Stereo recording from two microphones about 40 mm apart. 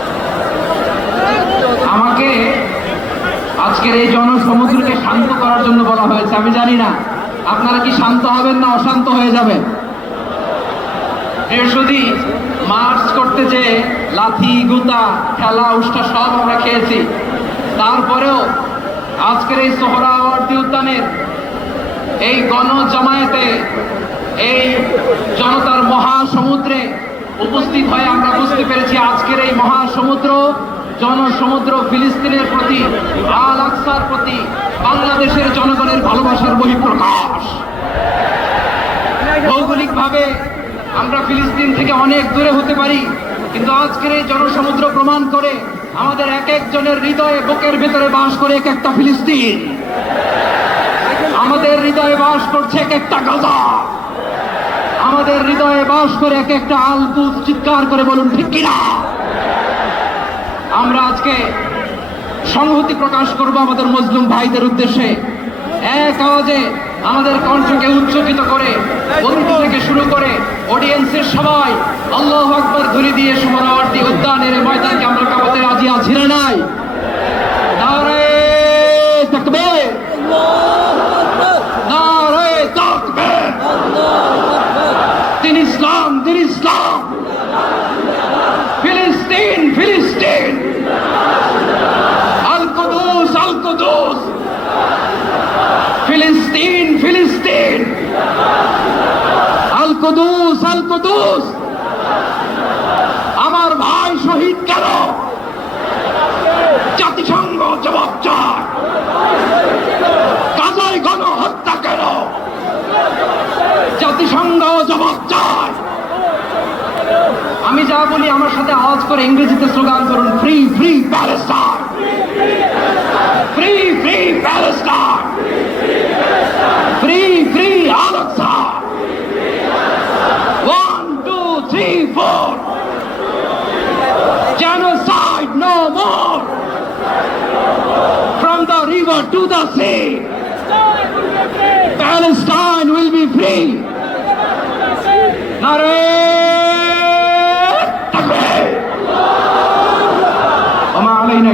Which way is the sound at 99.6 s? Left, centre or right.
Left.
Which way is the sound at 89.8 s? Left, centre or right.
Left.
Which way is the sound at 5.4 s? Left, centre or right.
Left.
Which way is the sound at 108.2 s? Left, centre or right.
Left.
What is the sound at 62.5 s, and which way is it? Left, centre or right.
A man's voice, left.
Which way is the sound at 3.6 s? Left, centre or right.
Left.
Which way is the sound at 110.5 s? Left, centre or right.
Left.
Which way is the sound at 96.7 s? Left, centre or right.
Left.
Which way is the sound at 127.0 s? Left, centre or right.
Left.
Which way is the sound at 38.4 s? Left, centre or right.
Centre.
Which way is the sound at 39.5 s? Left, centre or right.
Left.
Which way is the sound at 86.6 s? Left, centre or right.
Left.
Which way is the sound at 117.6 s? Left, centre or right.
Left.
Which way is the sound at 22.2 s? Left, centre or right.
Left.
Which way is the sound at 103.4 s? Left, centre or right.
Left.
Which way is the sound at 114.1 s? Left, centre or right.
Left.